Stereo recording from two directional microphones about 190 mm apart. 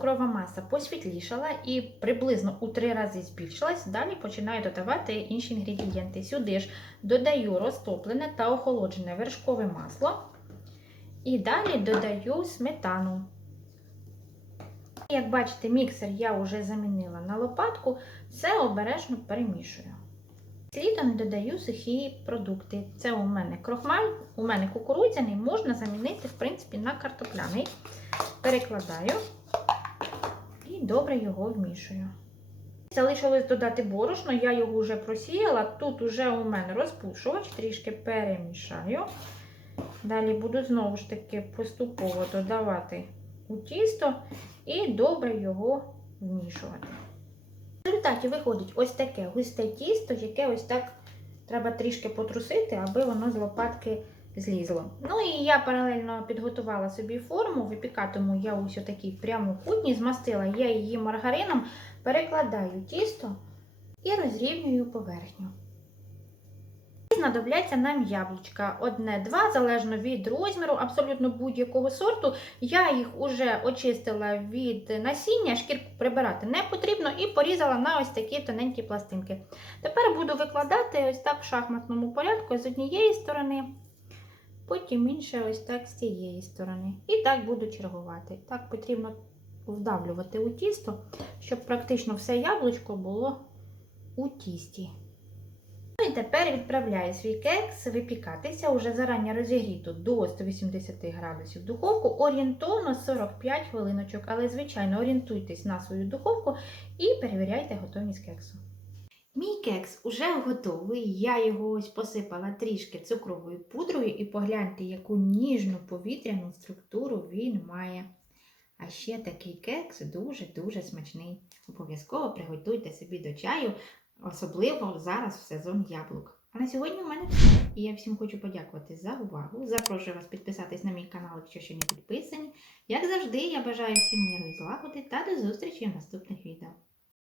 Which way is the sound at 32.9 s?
10° right (ahead or behind).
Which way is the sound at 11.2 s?
Centre (ahead or behind).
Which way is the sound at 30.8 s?
10° right (ahead or behind).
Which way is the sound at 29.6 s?
10° left (ahead or behind).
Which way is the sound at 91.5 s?
10° right (ahead or behind).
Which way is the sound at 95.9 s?
5° right (ahead or behind).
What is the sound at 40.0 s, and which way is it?
Speech, 10° right (ahead or behind).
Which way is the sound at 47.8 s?
10° right (ahead or behind).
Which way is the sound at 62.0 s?
10° left (ahead or behind).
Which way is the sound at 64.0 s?
15° right (ahead or behind).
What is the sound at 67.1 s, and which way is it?
A woman's voice, centre (ahead or behind).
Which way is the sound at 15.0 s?
5° right (ahead or behind).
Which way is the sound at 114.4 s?
Centre (ahead or behind).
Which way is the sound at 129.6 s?
Centre (ahead or behind).